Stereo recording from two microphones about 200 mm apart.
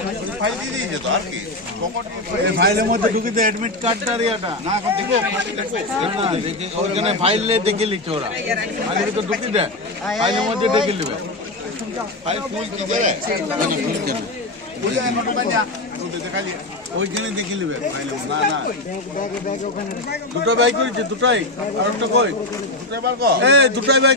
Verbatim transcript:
file দিয়ে দিয়েছে তো আর কি এই ফাইলের মধ্যে ঢুকে দে অ্যাডমিট কার্ডটা রিয়াটা না এখন দেখো দেখো দেখি ওখানে ফাইলে দেখে লিখছো ওরা ফাইলের ভিতর ঢুকে দে ফাইলের মধ্যে দেখে নেবে ফাইল ফুল কি করে না ফুল কেন ফুল কেন নোট বানিয়া দেখালি ওইখানে দেখে নেবে ফাইলে না না দুটো ব্যাগ করেছে দুটোই আর একটা কই দুটোই বার কর এই দুটোই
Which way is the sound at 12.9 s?
40° right (ahead or behind).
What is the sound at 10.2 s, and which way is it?
Speech, 25° right (ahead or behind).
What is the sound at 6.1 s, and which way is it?
A man's voice, 30° right (ahead or behind).